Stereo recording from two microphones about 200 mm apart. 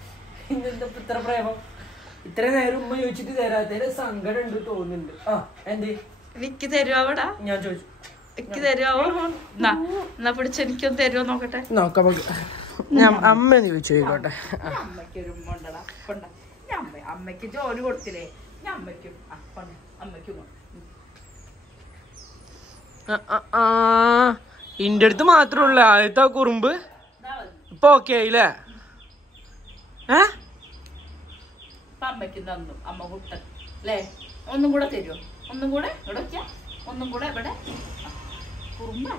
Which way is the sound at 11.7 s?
20° left (ahead or behind).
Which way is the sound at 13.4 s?
15° left (ahead or behind).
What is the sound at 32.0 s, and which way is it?
A woman's voice, 5° right (ahead or behind).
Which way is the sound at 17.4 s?
Centre (ahead or behind).